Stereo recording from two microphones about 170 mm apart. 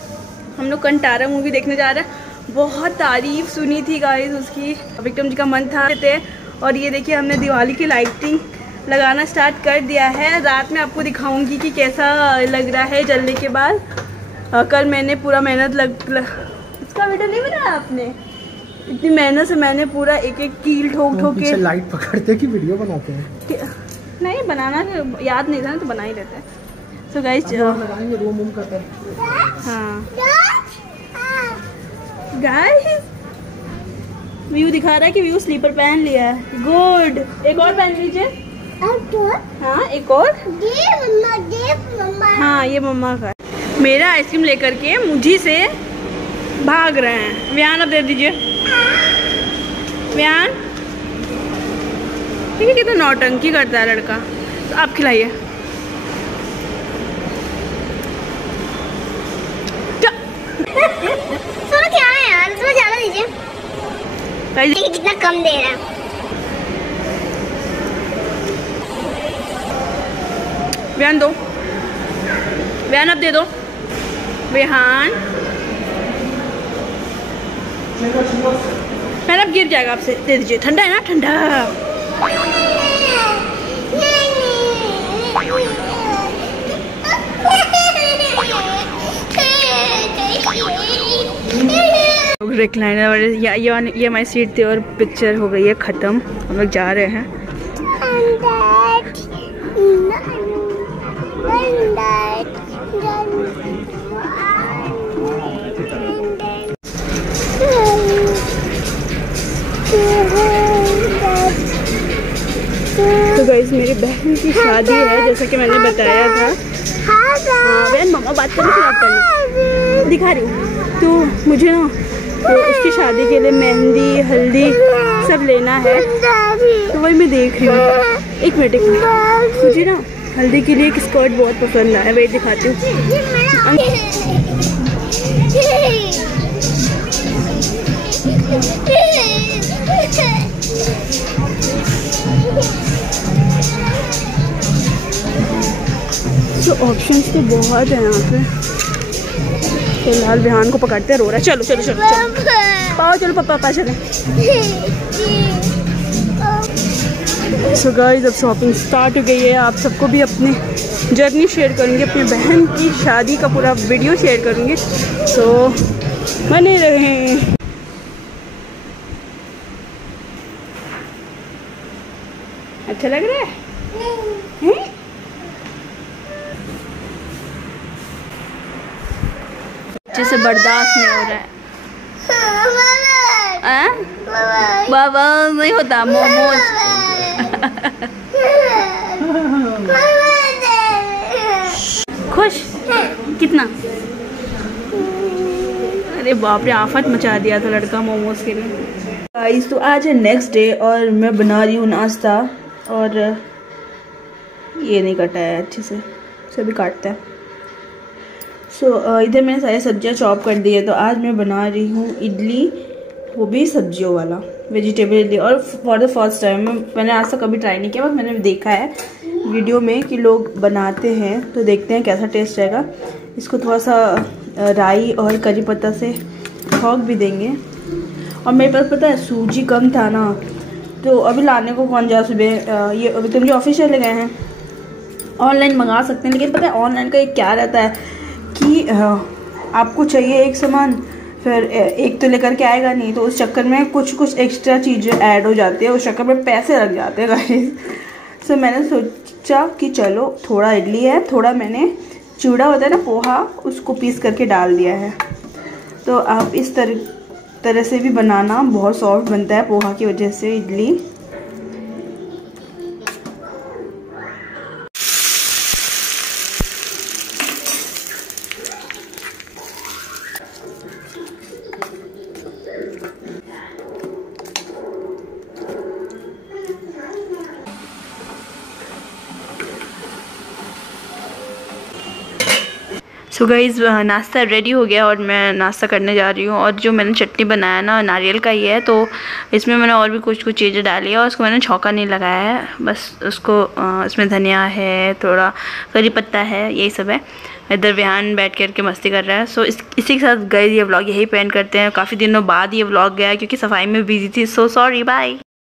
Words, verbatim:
हम लोग कंटारा मूवी देखने जा रहे हैं। बहुत तारीफ सुनी थी गाइस उसकी, विक्रम जी का मन था थे। और ये देखिए हमने दिवाली की लाइटिंग लगाना स्टार्ट कर दिया है। रात में आपको दिखाऊंगी कि कैसा लग रहा है जलने के बाद। आ, कल मैंने पूरा मेहनत लग, लग इसका वीडियो नहीं बनाया आपने? इतनी मेहनत से मैंने पूरा एक एक कील ठोक ठोक के लाइट पकड़ते कि वीडियो बनाते हैं। नहीं बनाना याद नहीं था ना तो बना ही लेते हैं। सो गाइस लगाएंगे रूम रूम का कर। हाँ गाइस व्यू दिखा रहा है कि व्यू स्लीपर पहन लिया है। गुड, एक और पहन लीजिए। हाँ एक और। हाँ ये मम्मा का। मेरा आइसक्रीम लेकर के मुझे से भाग रहे हैं। व्यान अब दे दीजिए। व्यान ठीक है, कितना नौटंकी करता है लड़का। तो आप खिलाइए। क्या है यार, इसमें ज्यादा दीजिए। कितना कम दे रहा है। व्यान दो, व्यान अब दे दो। व्यान व्यान अब गिर जाएगा आपसे, दे दीजिए। ठंडा है ना, ठंडा। रिक्लाइनर वाले ये ये हमारी सीट थी और पिक्चर हो गई है ख़त्म। हम लोग जा रहे हैं। तो गाइस मेरी बहन की शादी है जैसा कि मैंने बताया था। हाँ बहन मामा बात करने की बात करना दिखा रही हूँ। तो मुझे ना तो उसकी शादी के लिए मेहंदी हल्दी सब लेना है, तो वही मैं देख रही हूँ। एक मिनट एक मिनट मुझे ना हल्दी के लिए एक स्कर्ट बहुत पसंद आया, वेट दिखाती हूँ। तो ऑप्शंस तो बहुत है यहाँ पे। फिलहाल विहान को पकड़ते रो रहा है। चलो चलो चलो चलो पाओ, चलो पापा पापा चले। सो गाइस अब शॉपिंग स्टार्ट हो गई है। आप सबको भी अपनी जर्नी शेयर करूँगी, अपनी बहन की शादी का पूरा वीडियो शेयर करूँगी, तो बने रहें। अच्छा लग रहा है? नहीं। अच्छे से बर्दाश्त नहीं हो रहा है। बाबा नहीं होता मोमोज। खुश कितना? अरे बाप रे, आफत मचा दिया था लड़का मोमोज के लिए। गाइस तो आज है नेक्स्ट डे और मैं बना रही हूँ नाश्ता, और ये नहीं कटा है अच्छे से, सभी काटता है। सो so, इधर मैंने सारी सब्जियां चॉप कर दी है। तो आज मैं बना रही हूँ इडली, वो भी सब्जियों वाला वेजिटेबल इडली। और फॉर द फर्स्ट टाइम, मैंने आज तक कभी ट्राई नहीं किया, बस मैंने देखा है वीडियो में कि लोग बनाते हैं, तो देखते हैं कैसा टेस्ट रहेगा। इसको थोड़ा सा राई और करी पत्ता से छौंक भी देंगे। और मेरे पास पता है सूजी कम था ना, तो अभी लाने को कौन जा सुबह, ये अभी तो मुझे ऑफिस चले गए हैं। ऑनलाइन मंगा सकते हैं, लेकिन पता है ऑनलाइन का एक क्या रहता है कि आपको चाहिए एक सामान, फिर एक तो लेकर के आएगा नहीं, तो उस चक्कर में कुछ कुछ एक्स्ट्रा चीज़ें ऐड हो जाती है, उस चक्कर में पैसे लग जाते हैं गाइस। सो मैंने सोचा कि चलो थोड़ा इडली है, थोड़ा मैंने चूड़ा होता है ना पोहा, उसको पीस करके डाल दिया है। तो आप इस तरह तरह से भी बनाना, बहुत सॉफ्ट बनता है पोहा की वजह से इडली। सो गाइस नाश्ता रेडी हो गया और मैं नाश्ता करने जा रही हूँ। और जो मैंने चटनी बनाया ना नारियल का ही है, तो इसमें मैंने और भी कुछ कुछ चीज़ें डाली है और उसको मैंने छौंका नहीं लगाया है, बस उसको इसमें धनिया है, थोड़ा करी पत्ता है, यही सब है। इधर विहान बैठ कर के मस्ती कर रहा है। सो इस इसी के साथ गाइस ये व्लॉग यही पे एंड करते हैं। काफ़ी दिनों बाद ये व्लॉग गया क्योंकि सफाई में बिजी थी, सो सॉरी, बाय।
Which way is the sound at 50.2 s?
5° left (ahead or behind).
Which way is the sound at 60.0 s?
15° left (ahead or behind).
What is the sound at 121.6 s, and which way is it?
Yodeling, 40° left (ahead or behind).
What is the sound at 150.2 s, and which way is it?
Speech, 20° left (ahead or behind).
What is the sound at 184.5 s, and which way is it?
Speech, 15° left (ahead or behind).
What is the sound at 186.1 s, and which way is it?
Speech, 10° left (ahead or behind).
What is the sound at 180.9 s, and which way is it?
Speech, 10° left (ahead or behind).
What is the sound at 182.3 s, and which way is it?
Baby cry, 25° left (ahead or behind).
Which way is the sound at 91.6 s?
5° left (ahead or behind).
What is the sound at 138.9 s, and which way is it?
Music, 45° left (ahead or behind).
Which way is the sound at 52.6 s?
10° left (ahead or behind).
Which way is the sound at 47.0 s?
5° left (ahead or behind).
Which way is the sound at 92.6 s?
Centre (ahead or behind).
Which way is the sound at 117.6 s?
10° left (ahead or behind).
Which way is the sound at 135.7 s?
35° left (ahead or behind).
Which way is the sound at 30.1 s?
30° right (ahead or behind).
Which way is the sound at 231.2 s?
Centre (ahead or behind).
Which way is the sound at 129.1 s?
15° left (ahead or behind).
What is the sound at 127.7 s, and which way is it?
Speech, 30° left (ahead or behind).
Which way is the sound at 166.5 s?
30° left (ahead or behind).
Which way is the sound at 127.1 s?
40° left (ahead or behind).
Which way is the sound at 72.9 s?
5° left (ahead or behind).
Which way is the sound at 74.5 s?
5° left (ahead or behind).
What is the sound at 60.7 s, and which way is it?
Snicker, centre (ahead or behind).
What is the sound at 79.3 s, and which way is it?
A woman's voice, 10° left (ahead or behind).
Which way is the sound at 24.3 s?
Centre (ahead or behind).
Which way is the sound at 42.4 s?
5° right (ahead or behind).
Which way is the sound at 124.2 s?
40° left (ahead or behind).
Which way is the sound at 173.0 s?
10° left (ahead or behind).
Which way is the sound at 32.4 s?
75° left (ahead or behind).